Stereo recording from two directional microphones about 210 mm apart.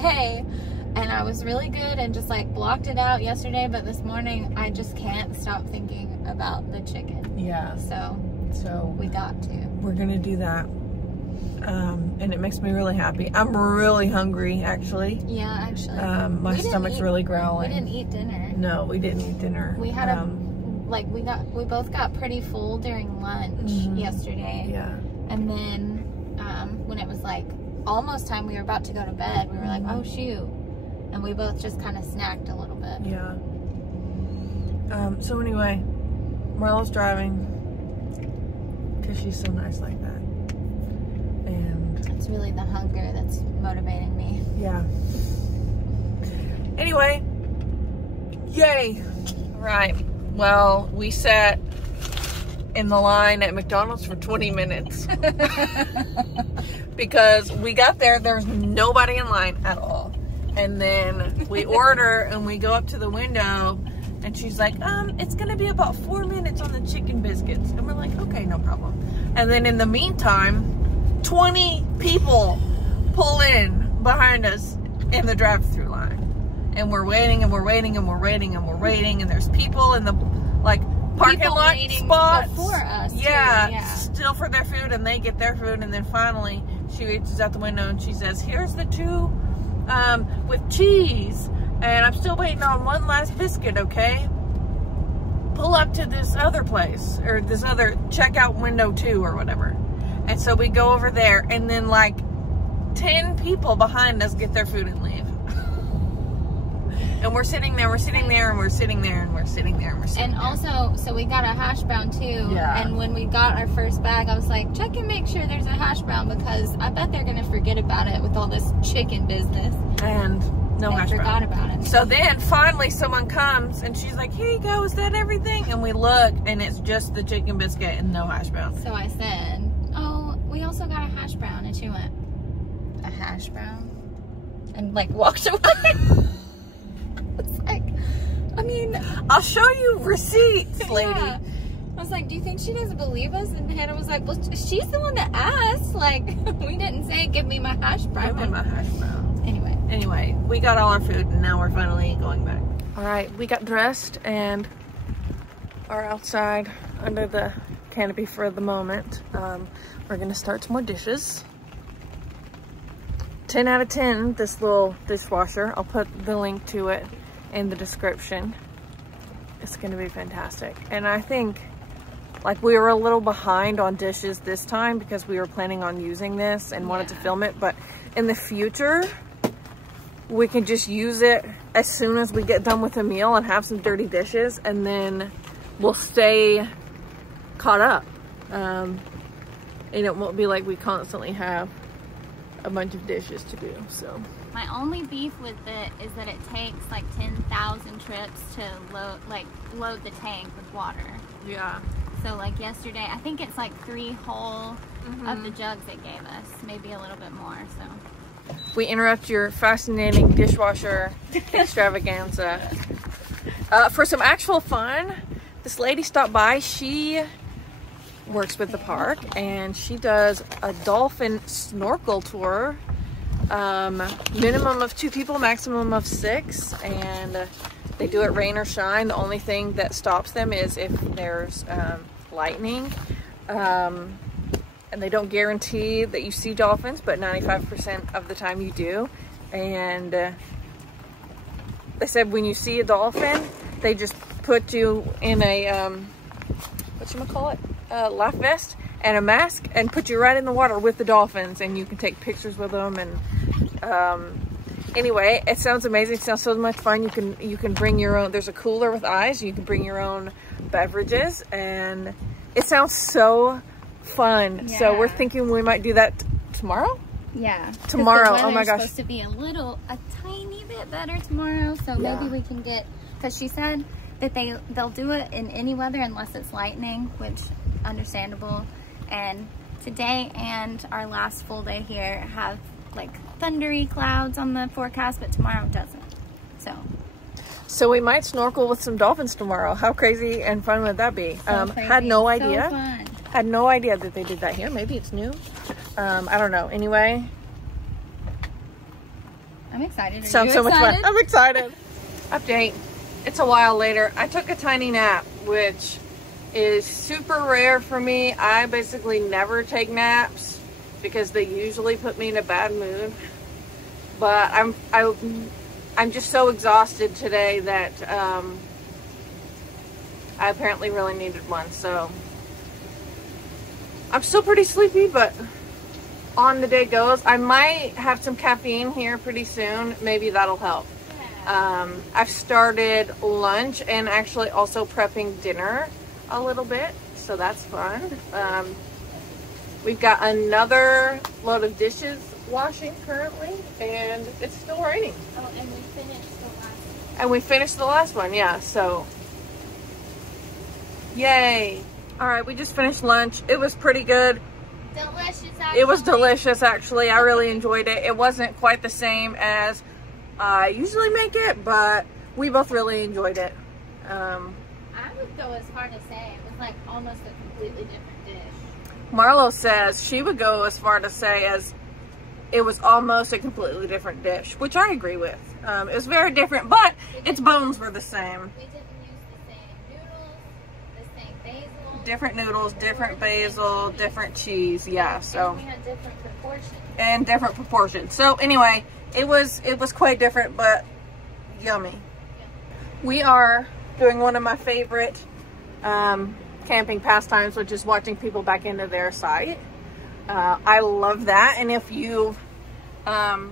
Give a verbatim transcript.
okay. And I was really good and just like blocked it out yesterday, but this morning I just can't stop thinking about the chicken. Yeah. So, so we got to. We're gonna do that. Um, and it makes me really happy. I'm really hungry, actually. Yeah, actually. Um, my stomach's eat, really growling. We didn't eat dinner. No, we didn't eat dinner. We had um, a, like, we got, we both got pretty full during lunch mm-hmm. yesterday. Yeah. And then, um, when it was like almost time we were about to go to bed, we were like, oh shoot. And we both just kind of snacked a little bit. Yeah. Um, so anyway, Marla's driving because she's so nice like that. And it's really the hunger that's motivating me. Yeah. Anyway, yay. Right. Well, we sat in the line at McDonald's for twenty minutes because we got there, there's nobody in line at all. And then we order and we go up to the window and she's like, um, it's gonna be about four minutes on the chicken biscuits. And we're like, okay, no problem. And then in the meantime, twenty people pull in behind us in the drive-thru line. And we're waiting and we're waiting and we're waiting and we're waiting and there's people in the like parking people lot spots before us. Yeah, too, yeah, still for their food, and they get their food, and then finally she reaches out the window and she says, here's the two um, with cheese, and I'm still waiting on one last biscuit, okay? Pull up to this other place, or this other checkout window too, or whatever. And so we go over there, and then like ten people behind us get their food and leave. And we're sitting there, we're sitting there, and we're sitting there, and we're sitting there, and we're sitting there. And also, so we got a hash brown too. Yeah. And when we got our first bag, I was like, check and make sure there's a hash brown, because I bet they're gonna forget about it with all this chicken business. And no hash brown. They forgot about it. So then finally someone comes and she's like, here you go, is that everything? And we look, and it's just the chicken biscuit and no hash brown. So I said, oh, we also got a hash brown. And she went, a hash brown? And like walked away. It's like, I mean, I'll show you receipts, lady. Yeah. I was like, do you think she doesn't believe us? And Hannah was like, well, she's the one that asked. Like, we didn't say, give me my hash brown. Give me my hash brown. Anyway. Anyway, we got all our food, and now we're finally going back. All right, we got dressed and are outside under the canopy for the moment. Um, we're gonna start some more dishes. ten out of ten, this little dishwasher. I'll put the link to it in the description. It's gonna be fantastic. And I think like we were a little behind on dishes this time because we were planning on using this and wanted yeah. to film it, but in the future, we can just use it as soon as we get done with a meal and have some dirty dishes, and then we'll stay caught up. Um, and it won't be like we constantly have a bunch of dishes to do. So my only beef with it is that it takes like ten thousand trips to load like load the tank with water. Yeah. So like yesterday, I think it's like three whole mm-hmm. of the jugs it gave us, maybe a little bit more. So we interrupt your fascinating dishwasher extravaganza uh, for some actual fun. This lady stopped by. She works with the park, and she does a dolphin snorkel tour. Um, minimum of two people, maximum of six, and they do it rain or shine. The only thing that stops them is if there's um, lightning. Um, and they don't guarantee that you see dolphins, but ninety-five percent of the time you do. And uh, they said when you see a dolphin, they just put you in a, um, whatchamacallit, uh, life vest and a mask and put you right in the water with the dolphins, and you can take pictures with them. And um, anyway, it sounds amazing. It sounds so much fun. You can, you can bring your own, there's a cooler with ice. You can bring your own beverages, and it sounds so fun. Yeah. So we're thinking we might do that tomorrow. Yeah. Tomorrow. Oh my gosh. It's supposed to be a little, a tiny bit better tomorrow. So yeah. maybe we can get, because she said that they, they'll do it in any weather unless it's lightning, which understandable. And today and our last full day here have like thundery clouds on the forecast, but tomorrow doesn't. So. So we might snorkel with some dolphins tomorrow. How crazy and fun would that be? So um, had no idea. So fun. Had no idea that they did that here. Maybe it's new. Um, I don't know. Anyway. I'm excited. Are Sounds you so excited? much fun. I'm excited. Update. It's a while later. I took a tiny nap, which is super rare for me. I basically never take naps because they usually put me in a bad mood. But I'm I, I'm just so exhausted today that um, I apparently really needed one. So I'm still pretty sleepy, but on the day goes. I might have some caffeine here pretty soon. Maybe that'll help. Um, I've started lunch and actually also prepping dinner a little bit, so that's fun. Um, we've got another load of dishes washing currently, and it's still raining. Oh, and we finished the last one. And we finished the last one, yeah, so yay. All right, we just finished lunch. It was pretty good. Delicious, actually. It was delicious, actually. I really enjoyed it. It wasn't quite the same as I usually make it, but we both really enjoyed it. Um, I would go as far to say it was like almost a completely different dish. Marlo says she would go as far to say as it was almost a completely different dish, which I agree with. Um, it was very different, but its bones were the same. We didn't use the same noodles, the same basil. Different noodles, different basil, different cheese. Yeah, so. And we had different proportions. And different proportions. So anyway, it was it was quite different, but yummy. Yeah. We are doing one of my favorite um, camping pastimes, which is watching people back into their site. Uh, I love that, and if you um,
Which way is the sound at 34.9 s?
10° left (ahead or behind).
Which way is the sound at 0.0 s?
20° right (ahead or behind).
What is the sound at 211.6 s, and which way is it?
Speech, 5° right (ahead or behind).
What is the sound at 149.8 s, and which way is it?
Speech, 15° left (ahead or behind).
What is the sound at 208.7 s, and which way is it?
Speech, 5° right (ahead or behind).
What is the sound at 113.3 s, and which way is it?
Speech, 25° right (ahead or behind).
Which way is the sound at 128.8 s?
25° right (ahead or behind).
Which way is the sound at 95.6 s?
10° left (ahead or behind).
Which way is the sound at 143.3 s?
20° right (ahead or behind).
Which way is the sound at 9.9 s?
10° left (ahead or behind).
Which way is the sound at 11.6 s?
10° left (ahead or behind).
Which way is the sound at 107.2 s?
10° left (ahead or behind).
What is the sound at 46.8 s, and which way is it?
A woman's voice, 10° left (ahead or behind).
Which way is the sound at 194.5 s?
5° left (ahead or behind).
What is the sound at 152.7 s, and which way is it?
Speech, 5° right (ahead or behind).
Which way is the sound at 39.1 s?
10° left (ahead or behind).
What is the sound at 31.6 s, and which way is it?
Speech, 20° right (ahead or behind).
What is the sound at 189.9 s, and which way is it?
Speech, 5° right (ahead or behind).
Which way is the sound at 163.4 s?
15° right (ahead or behind).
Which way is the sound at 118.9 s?
25° right (ahead or behind).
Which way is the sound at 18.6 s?
10° left (ahead or behind).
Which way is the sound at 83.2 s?
15° left (ahead or behind).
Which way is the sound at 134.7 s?
25° right (ahead or behind).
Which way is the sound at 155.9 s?
5° right (ahead or behind).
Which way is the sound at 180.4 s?
10° right (ahead or behind).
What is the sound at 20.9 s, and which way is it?
A woman's voice, 20° right (ahead or behind).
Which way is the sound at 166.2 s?
10° right (ahead or behind).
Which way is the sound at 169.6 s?
10° right (ahead or behind).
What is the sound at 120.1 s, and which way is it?
A woman's voice, 10° left (ahead or behind).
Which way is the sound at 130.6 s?
25° right (ahead or behind).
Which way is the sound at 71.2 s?
10° left (ahead or behind).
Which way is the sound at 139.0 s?
10° left (ahead or behind).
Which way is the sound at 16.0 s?
10° left (ahead or behind).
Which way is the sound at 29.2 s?
20° right (ahead or behind).